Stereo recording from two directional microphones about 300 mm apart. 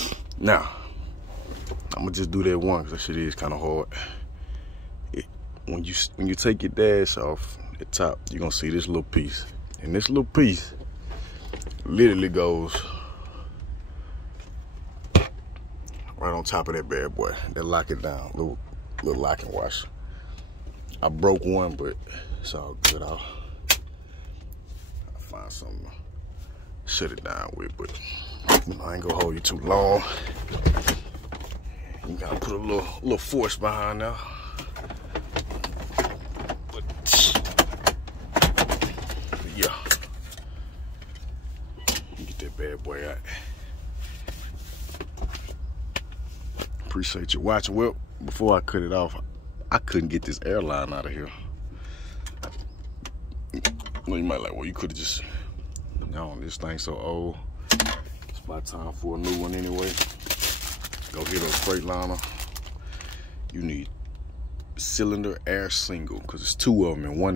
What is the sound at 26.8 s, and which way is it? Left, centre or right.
Speech, centre.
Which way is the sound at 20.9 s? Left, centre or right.
Centre.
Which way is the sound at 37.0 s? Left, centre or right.
Centre.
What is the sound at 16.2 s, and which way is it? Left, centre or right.
Speech, centre.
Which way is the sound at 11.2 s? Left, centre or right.
Centre.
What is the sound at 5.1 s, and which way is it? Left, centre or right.
Speech, centre.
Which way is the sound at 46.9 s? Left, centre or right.
Centre.